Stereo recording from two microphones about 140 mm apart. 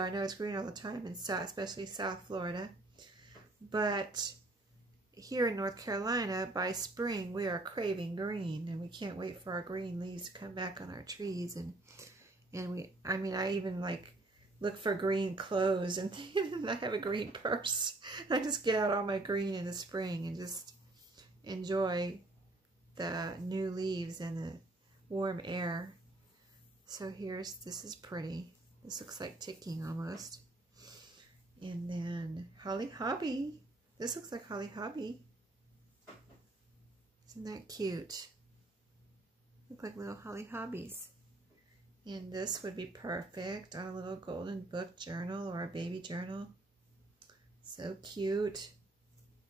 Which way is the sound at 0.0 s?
30° right (ahead or behind).